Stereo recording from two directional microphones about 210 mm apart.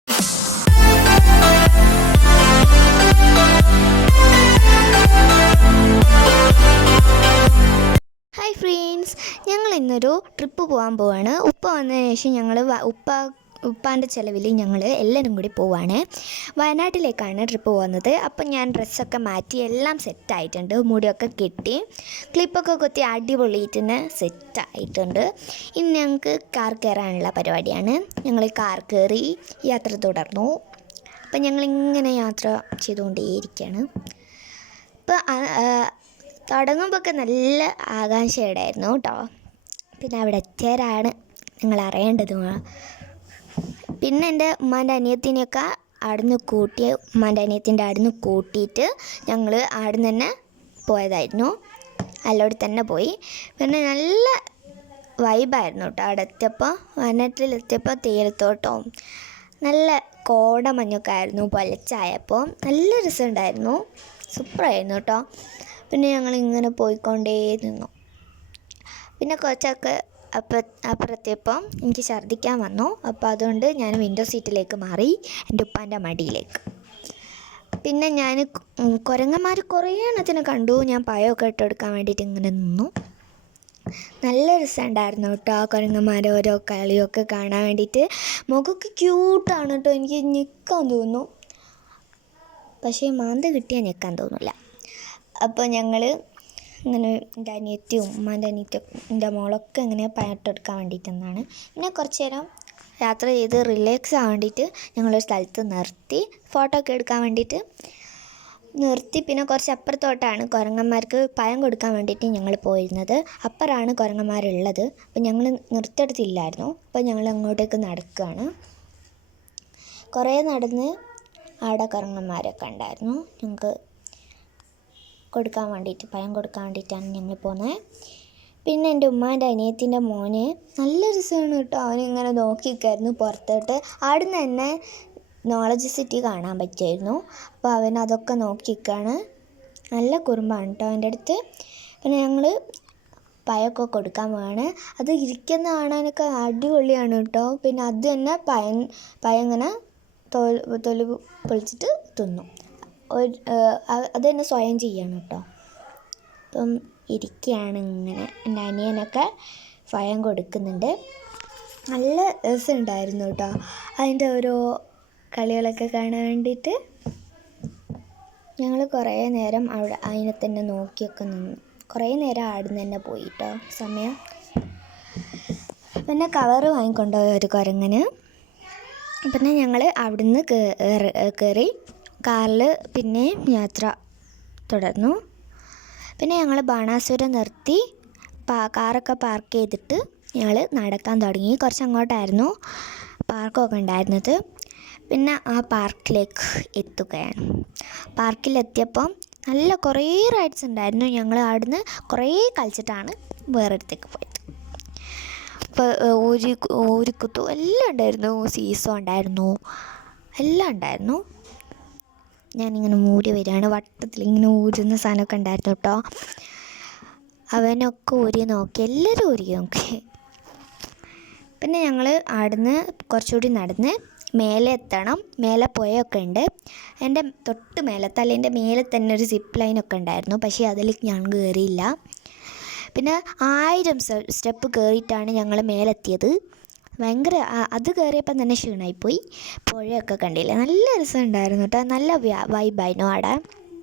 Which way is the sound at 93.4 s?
45° right (ahead or behind).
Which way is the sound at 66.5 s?
35° right (ahead or behind).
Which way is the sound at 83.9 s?
35° right (ahead or behind).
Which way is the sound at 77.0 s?
30° right (ahead or behind).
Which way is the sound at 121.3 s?
20° right (ahead or behind).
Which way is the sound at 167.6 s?
10° right (ahead or behind).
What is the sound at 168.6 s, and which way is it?
A woman's voice, 15° right (ahead or behind).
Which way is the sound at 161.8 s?
15° right (ahead or behind).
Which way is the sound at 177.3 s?
40° right (ahead or behind).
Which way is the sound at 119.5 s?
20° right (ahead or behind).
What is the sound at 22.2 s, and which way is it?
A woman's voice, 40° right (ahead or behind).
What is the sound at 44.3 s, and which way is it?
A woman's voice, 50° right (ahead or behind).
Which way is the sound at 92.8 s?
25° right (ahead or behind).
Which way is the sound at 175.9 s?
10° right (ahead or behind).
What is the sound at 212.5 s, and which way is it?
A woman's voice, 55° right (ahead or behind).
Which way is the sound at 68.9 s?
35° right (ahead or behind).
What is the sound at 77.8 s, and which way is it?
A woman's voice, 40° right (ahead or behind).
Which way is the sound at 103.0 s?
50° right (ahead or behind).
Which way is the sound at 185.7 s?
35° right (ahead or behind).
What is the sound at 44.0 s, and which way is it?
A woman's voice, 50° right (ahead or behind).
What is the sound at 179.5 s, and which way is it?
A woman's voice, 50° right (ahead or behind).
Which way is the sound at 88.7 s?
35° right (ahead or behind).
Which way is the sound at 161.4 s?
5° right (ahead or behind).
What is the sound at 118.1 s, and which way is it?
Speech, 15° right (ahead or behind).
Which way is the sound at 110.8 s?
40° right (ahead or behind).